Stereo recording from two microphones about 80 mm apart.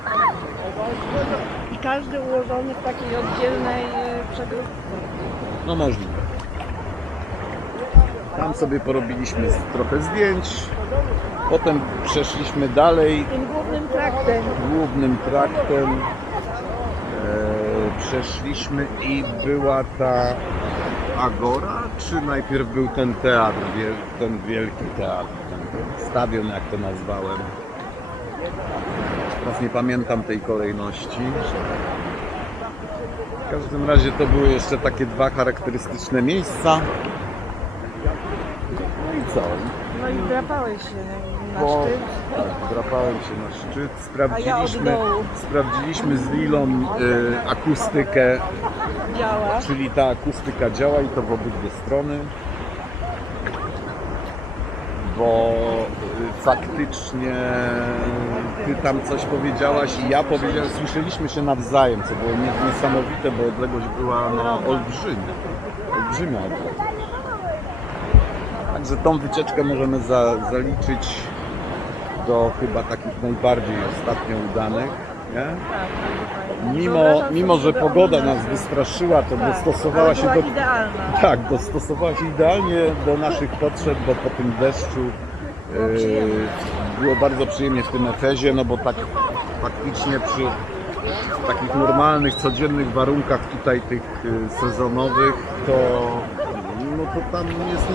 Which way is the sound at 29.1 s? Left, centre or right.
Right.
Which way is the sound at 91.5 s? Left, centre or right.
Right.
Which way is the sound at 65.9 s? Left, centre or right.
Right.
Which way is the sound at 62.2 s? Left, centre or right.
Right.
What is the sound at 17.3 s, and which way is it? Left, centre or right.
Vehicle, centre.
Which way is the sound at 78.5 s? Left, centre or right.
Centre.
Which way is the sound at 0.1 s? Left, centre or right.
Right.